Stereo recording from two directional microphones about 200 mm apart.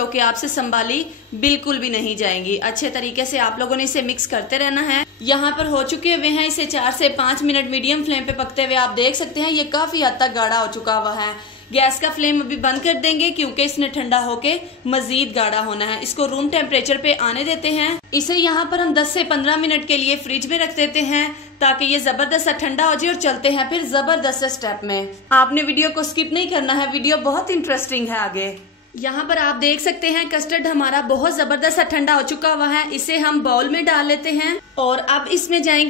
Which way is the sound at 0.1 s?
40° left (ahead or behind).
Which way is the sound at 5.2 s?
25° left (ahead or behind).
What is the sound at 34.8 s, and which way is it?
A woman's voice, 30° left (ahead or behind).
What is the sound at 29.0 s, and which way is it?
A woman's voice, 45° left (ahead or behind).